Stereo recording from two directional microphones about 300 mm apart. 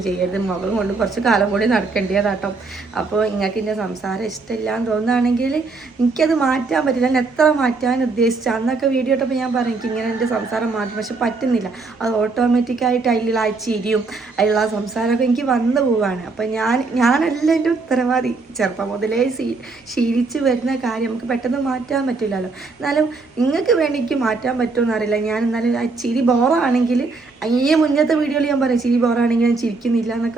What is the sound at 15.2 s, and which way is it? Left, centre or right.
A woman's voice, centre.